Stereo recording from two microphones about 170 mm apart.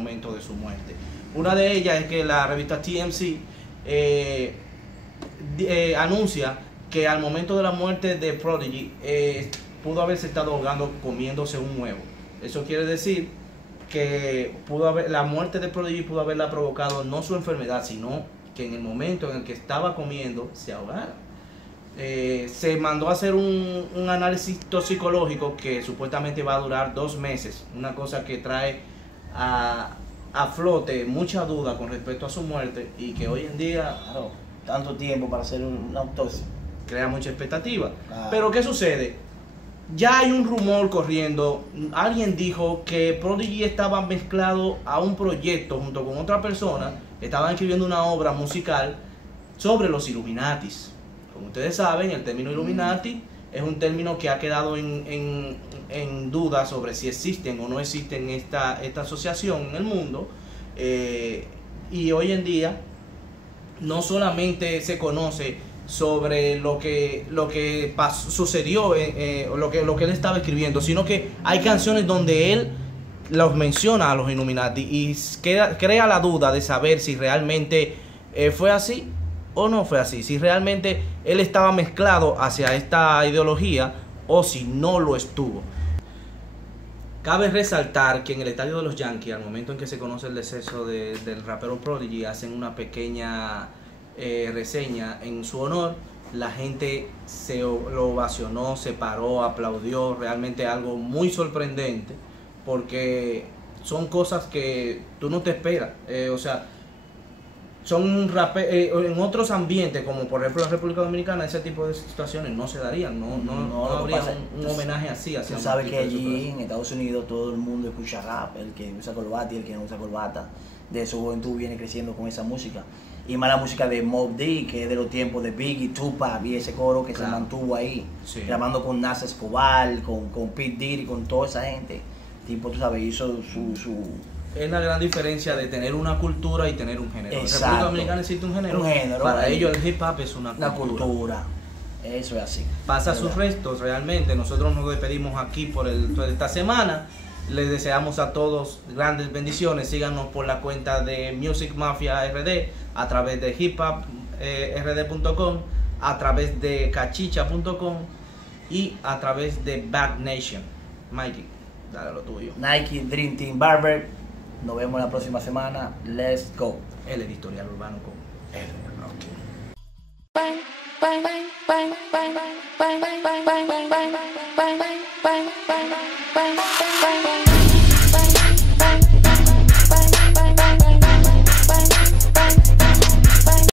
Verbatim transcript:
momento de su muerte. Una de ellas es que la revista T M Z eh, eh, anuncia que al momento de la muerte de Prodigy eh, pudo haberse estado ahogando comiéndose un huevo. Eso quiere decir que pudo haber, la muerte de Prodigy pudo haberla provocado no su enfermedad, sino que en el momento en el que estaba comiendo se ahogara. Eh, se mandó a hacer un, un análisis toxicológico que supuestamente va a durar dos meses, una cosa que trae a, a flote mucha duda con respecto a su muerte y que hoy en día, claro, tanto tiempo para hacer una autopsia, crea mucha expectativa. Ah. Pero ¿qué sucede? Ya hay un rumor corriendo. Alguien dijo que Prodigy estaba mezclado a un proyecto junto con otra persona, estaban escribiendo una obra musical sobre los Illuminatis. Como ustedes saben, el término Illuminati es un término que ha quedado en, en, en duda sobre si existen o no existen esta, esta asociación en el mundo. Eh, y hoy en día no solamente se conoce sobre lo que, lo que pasó, sucedió, eh, eh, lo, que, lo que él estaba escribiendo, sino que hay canciones donde él los menciona a los Illuminati y queda, crea la duda de saber si realmente eh, fue así o no fue así, si realmente él estaba mezclado hacia esta ideología o si no lo estuvo. Cabe resaltar que en el estadio de los Yankees, al momento en que se conoce el deceso de, del rapero Prodigy, hacen una pequeña eh, reseña en su honor. La gente se lo ovacionó, se paró, aplaudió, realmente algo muy sorprendente, porque son cosas que tú no te esperas, eh, o sea, son rape eh, en otros ambientes, como por ejemplo en la República Dominicana, ese tipo de situaciones no se darían, no, no, no, no habría pasa, un, un homenaje así. Tú sabes que allí en Estados Unidos todo el mundo escucha rap, el que usa corbata y el que no usa corbata, de su juventud viene creciendo con esa música. Y más la música de Mobb Deep, que es de los tiempos de Biggie, Tupac y ese coro que claro. se mantuvo ahí, sí. grabando con Nas Escobar, con, con P. Diddy, con toda esa gente. Tipo, tú sabes, hizo su... su es la gran diferencia de tener una cultura y tener un género. Exacto. En República Dominicana existe un género. Un género. Para ellos el hip hop es una cultura. La cultura. Eso es así. Pasa sus restos realmente. Nosotros nos despedimos aquí por, el, por esta semana. Les deseamos a todos grandes bendiciones. Síganos por la cuenta de Music Mafia R D, a través de hip hop r d punto com, a través de cachicha punto com y a través de Bad Nation. Mikey, dale lo tuyo. Nike Dream Team Barber. Nos vemos la próxima semana. Let's go. El editorial urbano con el Rocky. Bang, bang, bang, bang, bang, bang, bang, bang, bang, bang, bang, bang, bang, bang, bang, bang, bang, bang.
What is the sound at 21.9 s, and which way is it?
A man's voice, centre (ahead or behind).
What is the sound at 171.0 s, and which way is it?
Music, centre (ahead or behind).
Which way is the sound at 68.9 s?
Centre (ahead or behind).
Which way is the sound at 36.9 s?
Centre (ahead or behind).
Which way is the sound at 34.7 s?
20° left (ahead or behind).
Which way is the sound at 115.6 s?
15° left (ahead or behind).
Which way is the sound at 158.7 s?
5° right (ahead or behind).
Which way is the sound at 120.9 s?
15° left (ahead or behind).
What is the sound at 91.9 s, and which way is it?
Speech, centre (ahead or behind).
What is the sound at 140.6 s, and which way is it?
A man's voice, 20° left (ahead or behind).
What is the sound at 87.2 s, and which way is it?
A man's voice, 5° right (ahead or behind).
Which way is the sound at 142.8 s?
5° right (ahead or behind).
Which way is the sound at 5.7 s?
Centre (ahead or behind).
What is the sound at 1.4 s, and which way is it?
A man's voice, 5° left (ahead or behind).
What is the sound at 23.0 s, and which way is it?
Speech, centre (ahead or behind).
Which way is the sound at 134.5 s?
5° right (ahead or behind).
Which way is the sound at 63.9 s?
5° left (ahead or behind).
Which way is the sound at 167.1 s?
5° right (ahead or behind).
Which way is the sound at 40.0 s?
Centre (ahead or behind).